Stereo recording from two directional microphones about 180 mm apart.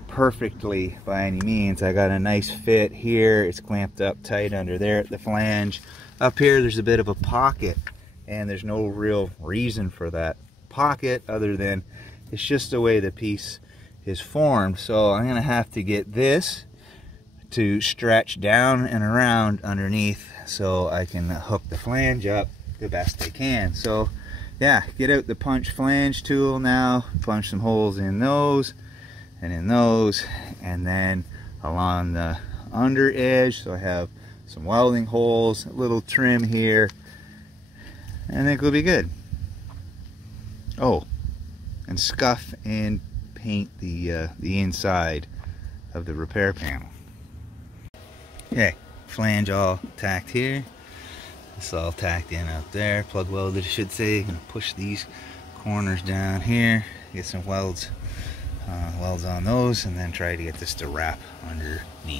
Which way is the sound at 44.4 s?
5° right (ahead or behind).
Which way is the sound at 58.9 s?
30° left (ahead or behind).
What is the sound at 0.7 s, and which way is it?
Speech, 15° right (ahead or behind).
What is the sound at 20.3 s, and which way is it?
Speech, 20° right (ahead or behind).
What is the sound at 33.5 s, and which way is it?
Speech, 25° right (ahead or behind).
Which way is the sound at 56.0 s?
5° right (ahead or behind).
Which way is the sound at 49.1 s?
5° left (ahead or behind).